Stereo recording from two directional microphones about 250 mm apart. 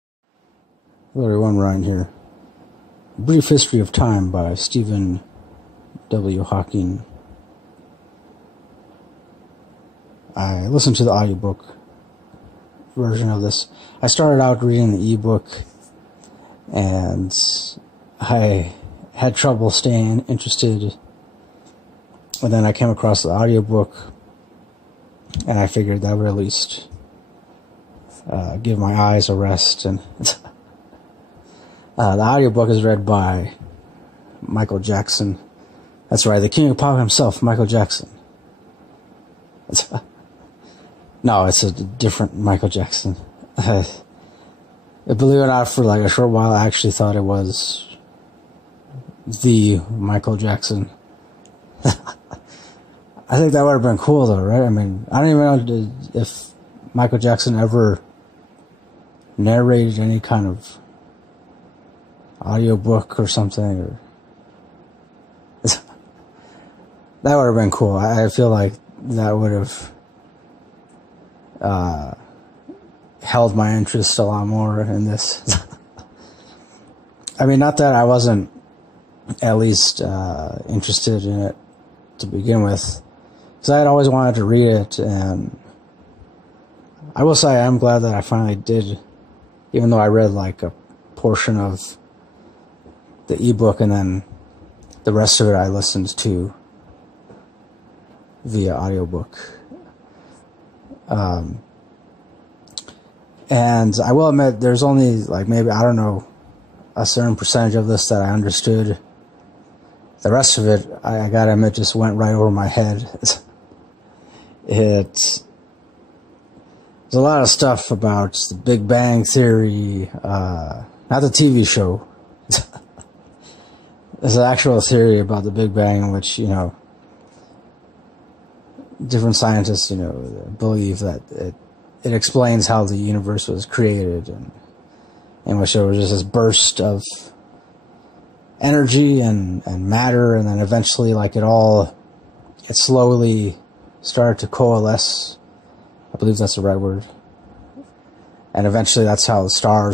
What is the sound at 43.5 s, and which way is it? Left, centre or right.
Speech, centre.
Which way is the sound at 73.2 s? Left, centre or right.
Centre.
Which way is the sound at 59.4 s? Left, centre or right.
Centre.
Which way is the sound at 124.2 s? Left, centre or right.
Centre.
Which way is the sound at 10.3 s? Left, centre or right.
Centre.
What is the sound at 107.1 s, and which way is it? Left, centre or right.
Speech, centre.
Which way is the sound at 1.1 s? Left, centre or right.
Left.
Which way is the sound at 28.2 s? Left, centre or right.
Left.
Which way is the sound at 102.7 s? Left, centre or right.
Centre.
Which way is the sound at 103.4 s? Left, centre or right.
Centre.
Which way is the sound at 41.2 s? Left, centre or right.
Centre.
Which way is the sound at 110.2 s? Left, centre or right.
Centre.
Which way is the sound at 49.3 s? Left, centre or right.
Centre.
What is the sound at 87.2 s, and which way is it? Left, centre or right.
Speech, centre.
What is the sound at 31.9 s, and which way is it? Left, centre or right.
Speech, centre.